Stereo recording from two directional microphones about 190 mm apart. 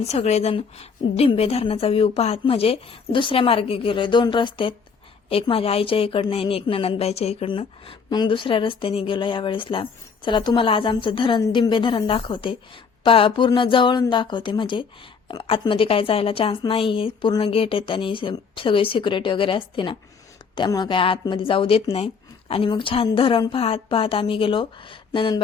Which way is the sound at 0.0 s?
35° left (ahead or behind).